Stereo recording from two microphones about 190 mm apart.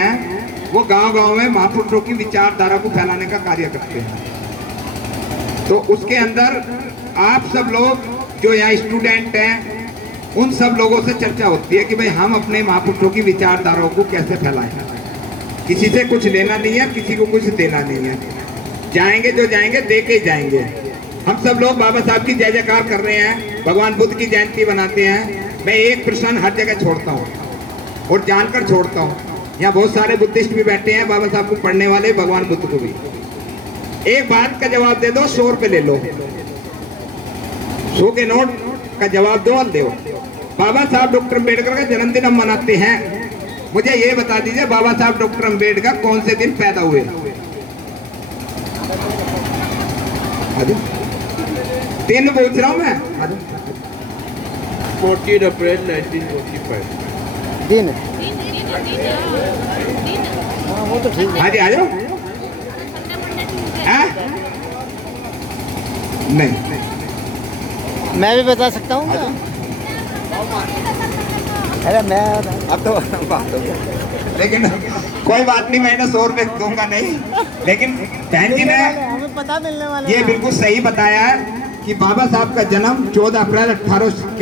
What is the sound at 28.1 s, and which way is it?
A man's voice, 55° right (ahead or behind).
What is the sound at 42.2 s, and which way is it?
A man's voice, 50° right (ahead or behind).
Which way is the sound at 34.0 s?
55° right (ahead or behind).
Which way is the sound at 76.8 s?
25° right (ahead or behind).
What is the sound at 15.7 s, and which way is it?
Speech, 50° right (ahead or behind).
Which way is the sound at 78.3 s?
45° right (ahead or behind).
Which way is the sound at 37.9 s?
55° right (ahead or behind).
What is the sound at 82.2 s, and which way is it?
A man's voice, 20° right (ahead or behind).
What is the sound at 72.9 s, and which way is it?
Speech, 10° left (ahead or behind).